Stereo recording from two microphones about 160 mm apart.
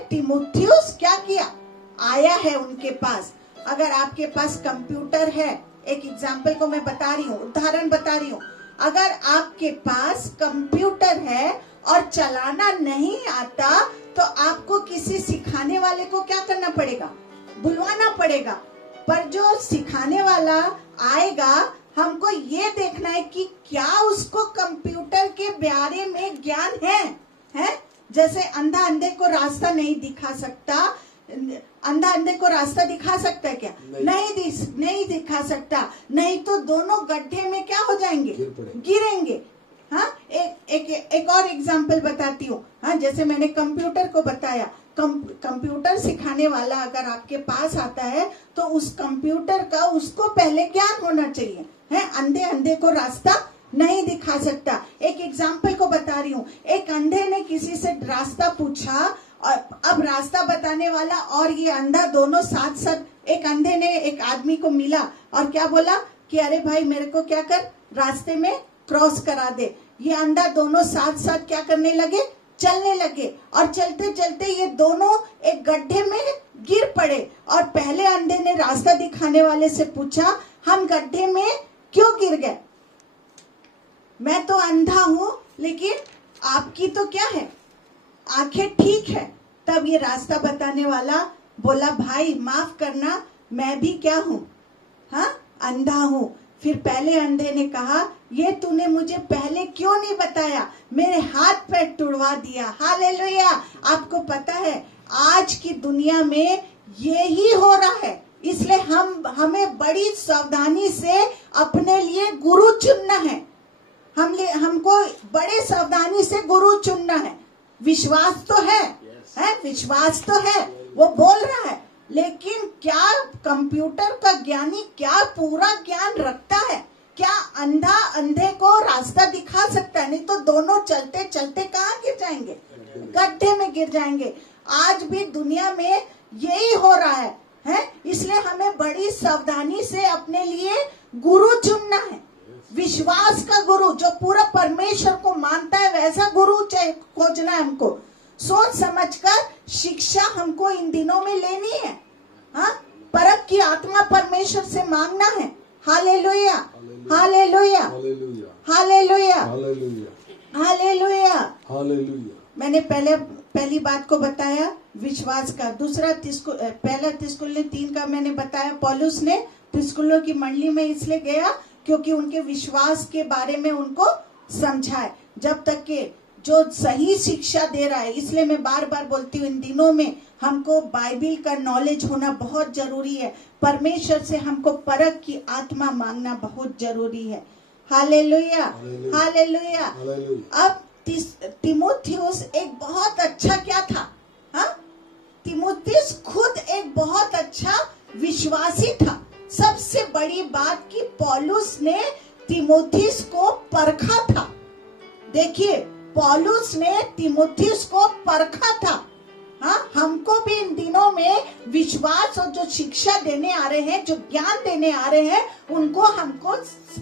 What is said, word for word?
तीमुथियुस क्या किया, आया है उनके पास। अगर आपके पास कंप्यूटर है, एक एग्जाम्पल को मैं बता रही हूँ, उदाहरण बता रही हूँ, अगर आपके पास कंप्यूटर है और चलाना नहीं आता तो आपको किसी सिखाने वाले को क्या करना पड़ेगा, बुलवाना पड़ेगा। पर जो सिखाने वाला आएगा, हमको ये देखना है कि क्या उसको कंप्यूटर के बारे में ज्ञान है, है? जैसे अंधा अंधे को रास्ता नहीं दिखा सकता, अंधा अंधे को रास्ता दिखा सकता है क्या? नहीं, नहीं, दिस, नहीं दिखा सकता, नहीं तो दोनों गड्ढे में क्या हो जाएंगे, गिरेंगे। हाँ, एक एक एक और एग्जाम्पल बताती हूँ। हाँ, जैसे मैंने कंप्यूटर को बताया, कम, कंप्यूटर सिखाने वाला अगर आपके पास आता है तो उस कंप्यूटर का उसको पहले ज्ञान होना चाहिए, है? अंधे अंधे को रास्ता नहीं दिखा सकता। एक एग्जाम्पल को बता रही हूँ, एक अंधे ने किसी से रास्ता पूछा और अब रास्ता बताने वाला और ये अंधा दोनों साथ साथ, एक अंधे ने एक आदमी को मिला और क्या बोला कि अरे भाई मेरे को क्या कर, रास्ते में क्रॉस करा दे। ये अंधा दोनों साथ साथ क्या करने लगे, चलने लगे और चलते चलते ये दोनों एक गड्ढे में गिर पड़े। और पहले अंधे ने रास्ता दिखाने वाले से पूछा, हम गड्ढे में क्यों गिर गए? मैं तो अंधा हूँ लेकिन आपकी तो क्या है, आंखें ठीक है। तब ये रास्ता बताने वाला बोला, भाई माफ करना, मैं भी क्या हूँ, हाँ, अंधा हूँ। फिर पहले अंधे ने कहा, ये तूने मुझे पहले क्यों नहीं बताया, मेरे हाथ पैर तुड़वा दिया। हालेलुया। आपको पता है आज की दुनिया में यही हो रहा है, इसलिए हम हमें बड़ी सावधानी से अपने लिए गुरु चुनना है। हम हमको बड़े सावधानी से गुरु चुनना है। विश्वास तो है, yes. है विश्वास तो है, वो बोल रहा है, लेकिन क्या कंप्यूटर का ज्ञानी क्या पूरा ज्ञान रखता है? क्या अंधा अंधे को रास्ता दिखा सकता है? नहीं तो दोनों चलते चलते कहाँ गिर जाएंगे, गड्ढे में गिर जाएंगे। आज भी दुनिया में यही हो रहा है, है? इसलिए हमें बड़ी सावधानी से अपने लिए गुरु चुनना है। विश्वास का गुरु जो पूरा परमेश्वर को मानता है, वैसा गुरु खोजना है हमको। सोच समझकर शिक्षा हमको इन दिनों में लेनी है। हाँ, परख की आत्मा परमेश्वर से मांगना है। Hallelujah, hallelujah, hallelujah, hallelujah, hallelujah. मैंने पहले पहली बात को बताया विश्वास का। दूसरा तिस्कुल, पहला तिस्कुल तीन का मैंने बताया, पौलुस ने तिस्कुलों की मंडली में इसलिए गया क्योंकि उनके विश्वास के बारे में उनको समझाए। जब तक के जो सही शिक्षा दे रहा है, इसलिए मैं बार बार बोलती हूँ, इन दिनों में हमको बाइबल का नॉलेज होना बहुत जरूरी है। परमेश्वर से हमको परख की आत्मा मांगना बहुत जरूरी है। Hallelujah, hallelujah. अब तीमुथियुस एक बहुत अच्छा क्या था, हाँ? तीमुथियुस खुद एक बहुत अच्छा विश्वासी था। सबसे बड़ी बात कि पौलुस ने तीमुथियुस को परखा था। देखिए, पौलुस ने तीमुथियुस को परखा था। हाँ, हमको भी इन दिनों में विश्वास और जो शिक्षा देने आ रहे हैं, जो ज्ञान देने आ रहे हैं, उनको हमको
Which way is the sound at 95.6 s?
55° left (ahead or behind).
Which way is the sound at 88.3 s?
55° left (ahead or behind).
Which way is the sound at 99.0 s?
60° left (ahead or behind).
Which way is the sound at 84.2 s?
60° left (ahead or behind).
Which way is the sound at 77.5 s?
55° left (ahead or behind).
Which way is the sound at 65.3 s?
55° left (ahead or behind).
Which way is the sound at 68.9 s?
60° left (ahead or behind).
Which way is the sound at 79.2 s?
60° left (ahead or behind).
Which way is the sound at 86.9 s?
60° left (ahead or behind).